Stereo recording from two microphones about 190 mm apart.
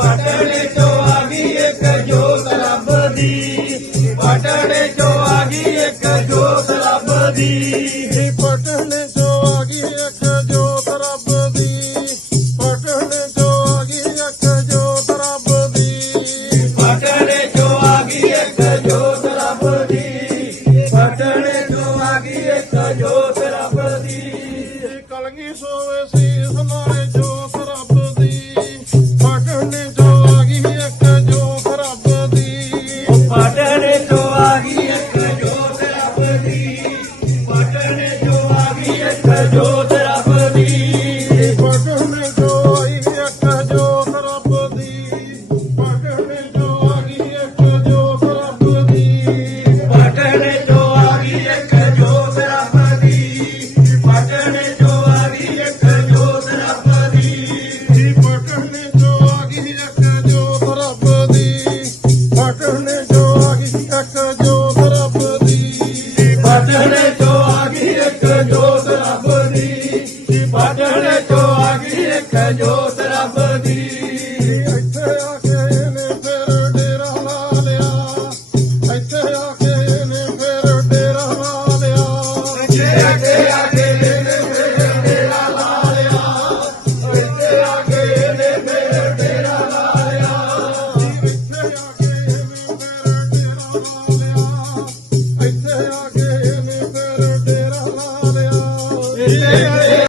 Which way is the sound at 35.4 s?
55° left (ahead or behind).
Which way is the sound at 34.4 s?
Centre (ahead or behind).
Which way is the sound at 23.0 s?
Centre (ahead or behind).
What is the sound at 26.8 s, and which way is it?
Music, centre (ahead or behind).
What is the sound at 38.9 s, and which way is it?
Music, centre (ahead or behind).